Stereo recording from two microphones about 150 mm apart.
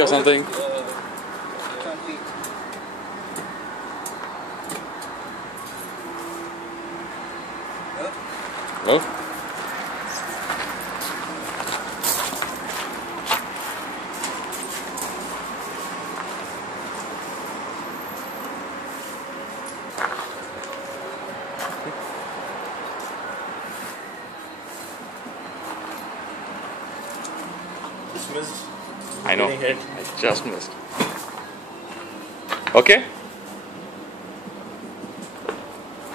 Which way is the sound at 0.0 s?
35° left (ahead or behind).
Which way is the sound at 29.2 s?
20° left (ahead or behind).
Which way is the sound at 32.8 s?
15° left (ahead or behind).